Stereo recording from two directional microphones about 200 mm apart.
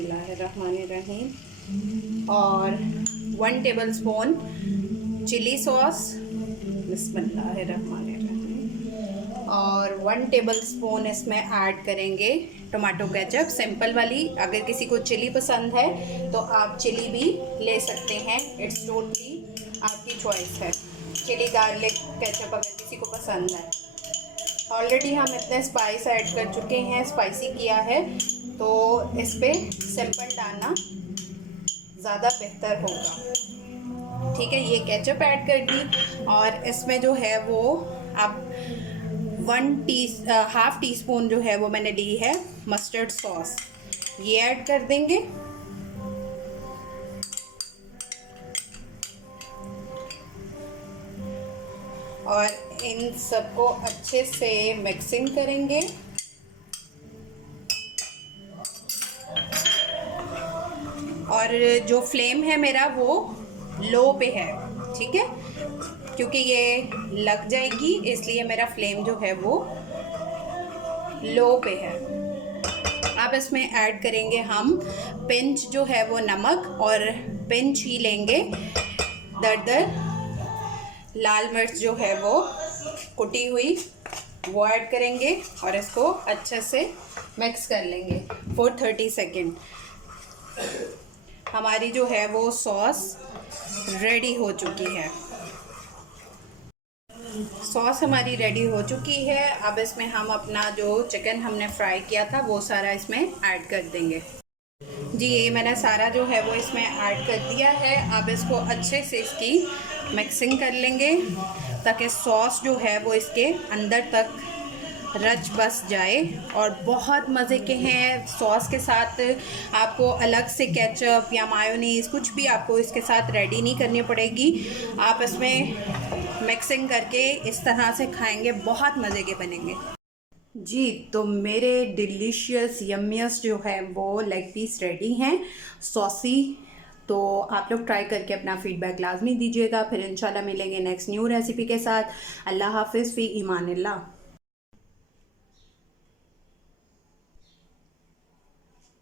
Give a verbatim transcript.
बिस्मिल्लाहिर्रहमानिर्रहीम। और one table spoon chilli sauce, बिस्मिल्लाहिर्रहमानिर्रहीम। और वन टेबल स्पून इसमें ऐड करेंगे टमाटो केचप, सिंपल वाली। अगर किसी को चिली पसंद है तो आप चिली भी ले सकते हैं, इट्स टोटली आपकी चॉइस है। चिली गार्लिक केचप अगर किसी को पसंद है। ऑलरेडी हम इतने स्पाइस ऐड कर चुके हैं, स्पाइसी किया है, तो इस पर सिंपल डालना ज़्यादा बेहतर होगा। ठीक है, ये केचप ऐड कर दी और इसमें जो है वो आप one T half tea spoon जो है वो मैंने ली है मस्टर्ड सॉस, ये ऐड कर देंगे। और इन सबको अच्छे से मिक्सिंग करेंगे। और जो फ्लेम है मेरा वो लो पे है, ठीक है, क्योंकि ये लग जाएगी इसलिए मेरा फ्लेम जो है वो लो पे है। अब इसमें ऐड करेंगे हम पिंच जो है वो नमक, और पिंच ही लेंगे दरदर लाल मिर्च जो है वो कुटी हुई, वो ऐड करेंगे और इसको अच्छे से मिक्स कर लेंगे फॉर थर्टी सेकेंड। हमारी जो है वो सॉस रेडी हो चुकी है। सॉस हमारी रेडी हो चुकी है। अब इसमें हम अपना जो चिकन हमने फ्राई किया था वो सारा इसमें ऐड कर देंगे। जी, ये मैंने सारा जो है वो इसमें ऐड कर दिया है। अब इसको अच्छे से इसकी मिक्सिंग कर लेंगे ताकि सॉस जो है वो इसके अंदर तक रच बस जाए। और बहुत मज़े के हैं। सॉस के साथ आपको अलग से केचप या मायोनीज़ कुछ भी आपको इसके साथ रेडी नहीं करनी पड़ेगी। आप इसमें मिक्सिंग करके इस तरह से खाएंगे, बहुत मज़े के बनेंगे। जी, तो मेरे डिलीशियस यम्मियस जो है वो लेग पीस रेडी हैं, सॉसी। तो आप लोग ट्राई करके अपना फीडबैक लाजमी दीजिएगा। फिर इंशाल्लाह मिलेंगे नेक्स्ट न्यू रेसिपी के साथ। अल्लाह हाफिज़, फ़ी ईमानिल्लाह।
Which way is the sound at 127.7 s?
45° right (ahead or behind).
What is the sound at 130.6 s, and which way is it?
A woman's voice, 10° right (ahead or behind).